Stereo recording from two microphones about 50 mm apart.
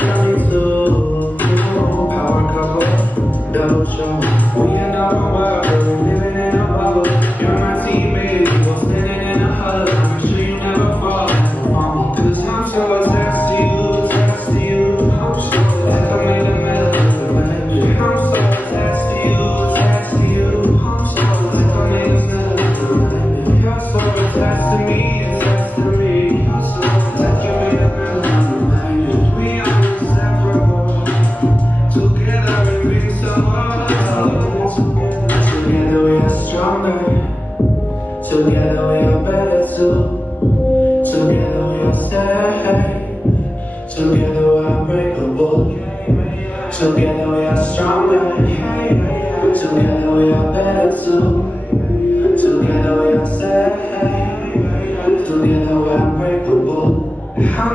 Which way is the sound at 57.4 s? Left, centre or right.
Left.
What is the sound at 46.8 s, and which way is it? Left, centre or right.
Music, left.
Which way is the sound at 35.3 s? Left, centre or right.
Left.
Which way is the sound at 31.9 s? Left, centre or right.
Left.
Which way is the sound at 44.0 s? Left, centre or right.
Left.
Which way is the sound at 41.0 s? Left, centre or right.
Left.